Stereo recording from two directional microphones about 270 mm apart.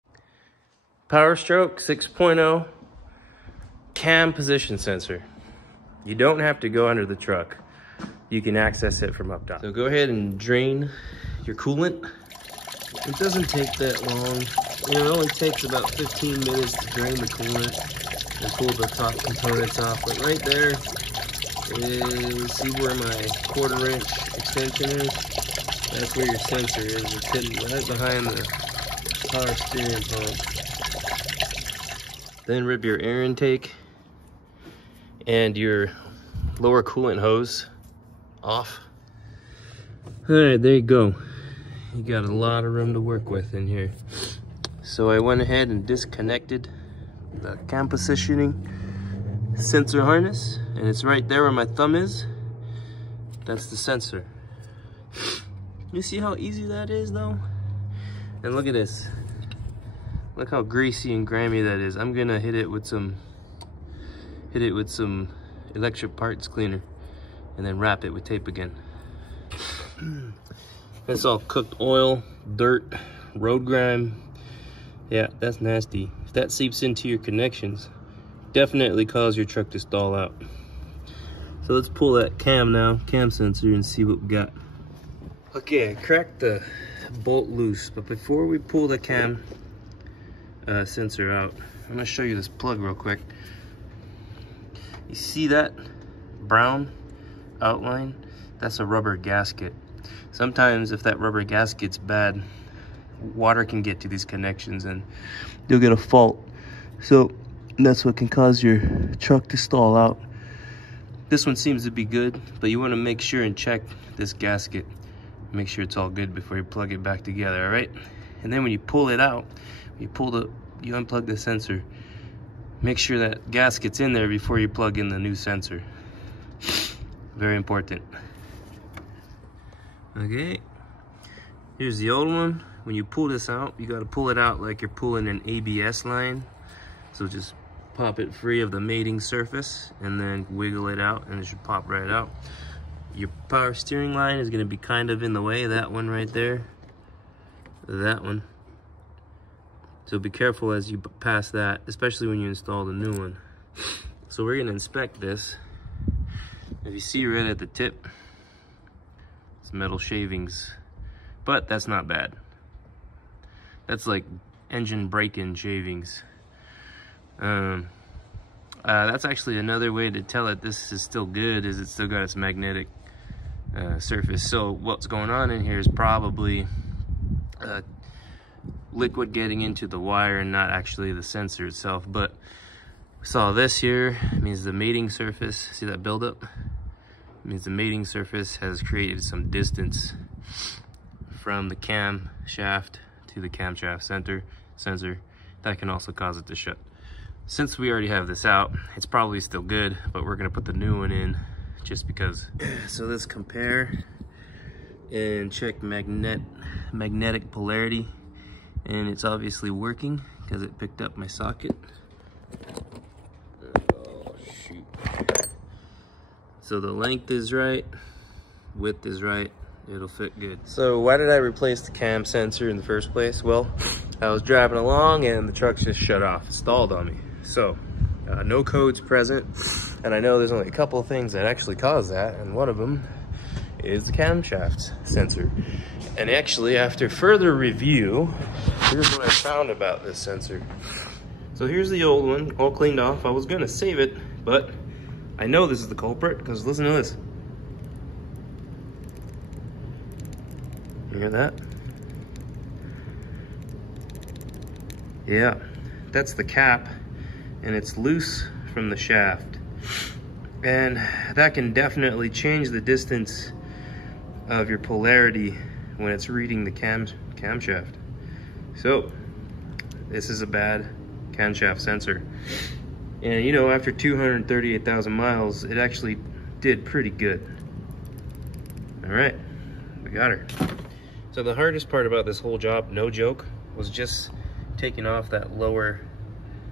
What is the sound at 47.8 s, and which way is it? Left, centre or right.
Speech, centre.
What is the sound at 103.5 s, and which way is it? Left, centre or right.
Speech, centre.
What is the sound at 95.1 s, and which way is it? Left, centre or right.
Speech, centre.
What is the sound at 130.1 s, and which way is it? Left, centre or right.
Speech, centre.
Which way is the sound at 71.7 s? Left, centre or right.
Centre.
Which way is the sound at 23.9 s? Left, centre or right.
Centre.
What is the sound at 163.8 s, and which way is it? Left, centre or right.
Speech, centre.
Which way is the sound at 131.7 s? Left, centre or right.
Centre.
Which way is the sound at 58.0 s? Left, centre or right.
Centre.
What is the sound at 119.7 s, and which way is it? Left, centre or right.
Speech, centre.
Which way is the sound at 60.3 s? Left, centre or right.
Centre.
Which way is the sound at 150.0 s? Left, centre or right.
Centre.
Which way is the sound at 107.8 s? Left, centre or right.
Centre.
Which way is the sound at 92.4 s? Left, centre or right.
Centre.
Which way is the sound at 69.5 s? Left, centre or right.
Centre.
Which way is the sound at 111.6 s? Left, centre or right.
Centre.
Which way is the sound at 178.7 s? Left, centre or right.
Centre.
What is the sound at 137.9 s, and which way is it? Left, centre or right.
Speech, centre.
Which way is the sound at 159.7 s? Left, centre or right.
Centre.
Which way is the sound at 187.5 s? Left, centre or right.
Centre.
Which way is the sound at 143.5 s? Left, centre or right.
Centre.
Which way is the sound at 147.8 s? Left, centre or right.
Centre.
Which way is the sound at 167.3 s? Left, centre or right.
Centre.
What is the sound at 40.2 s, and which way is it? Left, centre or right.
Speech, centre.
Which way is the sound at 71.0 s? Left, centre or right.
Centre.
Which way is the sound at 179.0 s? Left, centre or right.
Centre.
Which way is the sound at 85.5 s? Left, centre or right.
Centre.